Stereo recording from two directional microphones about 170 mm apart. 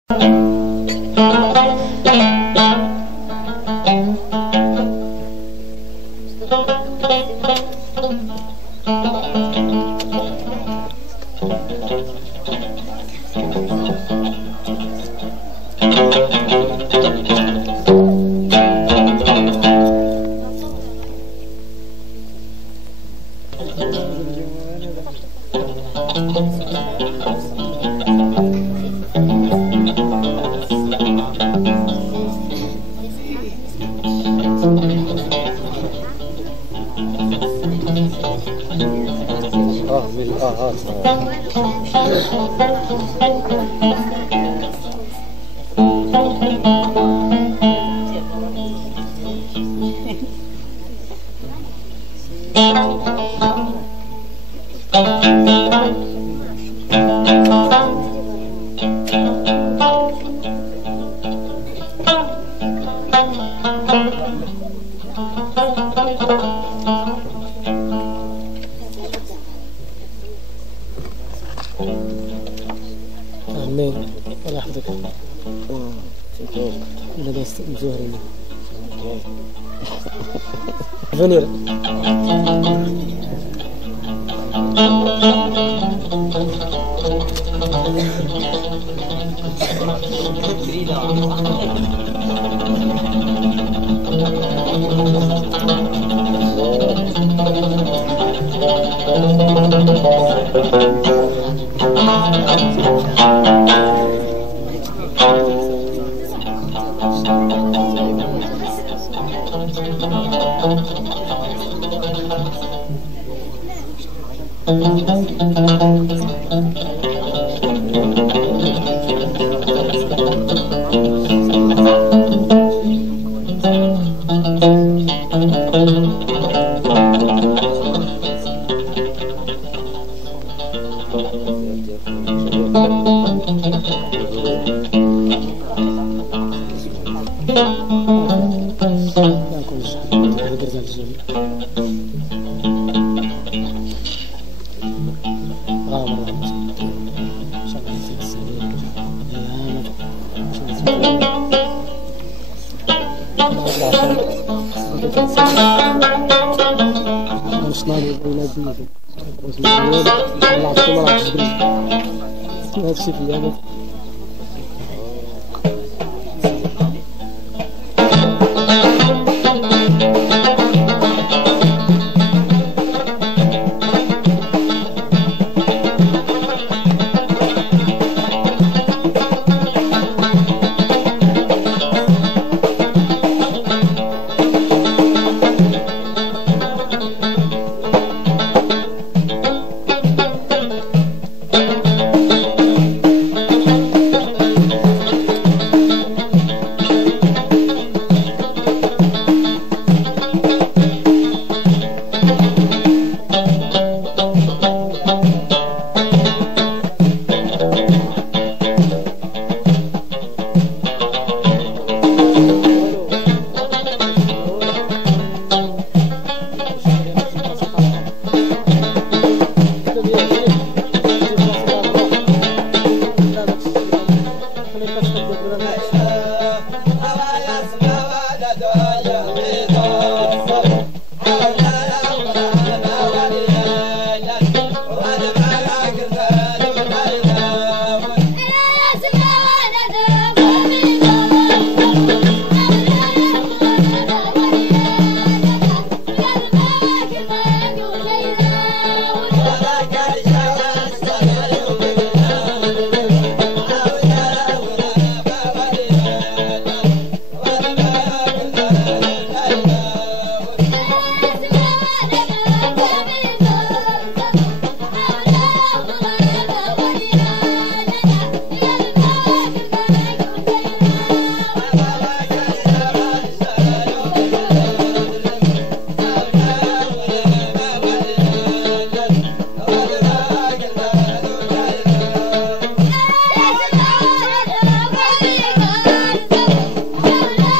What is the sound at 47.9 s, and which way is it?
Music, 40° right (ahead or behind).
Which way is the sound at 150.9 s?
40° right (ahead or behind).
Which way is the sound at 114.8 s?
35° right (ahead or behind).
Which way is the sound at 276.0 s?
35° right (ahead or behind).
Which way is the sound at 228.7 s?
35° right (ahead or behind).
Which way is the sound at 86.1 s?
45° right (ahead or behind).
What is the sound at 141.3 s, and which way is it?
Music, 40° right (ahead or behind).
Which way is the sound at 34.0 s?
35° right (ahead or behind).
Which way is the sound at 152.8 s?
35° right (ahead or behind).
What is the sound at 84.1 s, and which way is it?
Music, 35° right (ahead or behind).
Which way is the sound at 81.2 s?
25° right (ahead or behind).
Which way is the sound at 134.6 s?
40° right (ahead or behind).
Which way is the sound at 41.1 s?
40° right (ahead or behind).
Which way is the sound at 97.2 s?
40° right (ahead or behind).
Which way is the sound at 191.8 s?
30° right (ahead or behind).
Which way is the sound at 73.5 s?
25° right (ahead or behind).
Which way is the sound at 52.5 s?
30° right (ahead or behind).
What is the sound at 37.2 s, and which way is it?
Music, 35° right (ahead or behind).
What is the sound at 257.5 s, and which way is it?
Music, 45° right (ahead or behind).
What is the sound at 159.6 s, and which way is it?
Music, 30° right (ahead or behind).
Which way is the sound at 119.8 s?
35° right (ahead or behind).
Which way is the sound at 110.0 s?
35° right (ahead or behind).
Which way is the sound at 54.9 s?
35° right (ahead or behind).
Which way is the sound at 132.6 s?
30° right (ahead or behind).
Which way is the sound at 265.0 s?
30° right (ahead or behind).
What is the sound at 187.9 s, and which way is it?
Music, 35° right (ahead or behind).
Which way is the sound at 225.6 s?
35° right (ahead or behind).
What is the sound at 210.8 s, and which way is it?
Music, 35° right (ahead or behind).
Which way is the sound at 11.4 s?
30° right (ahead or behind).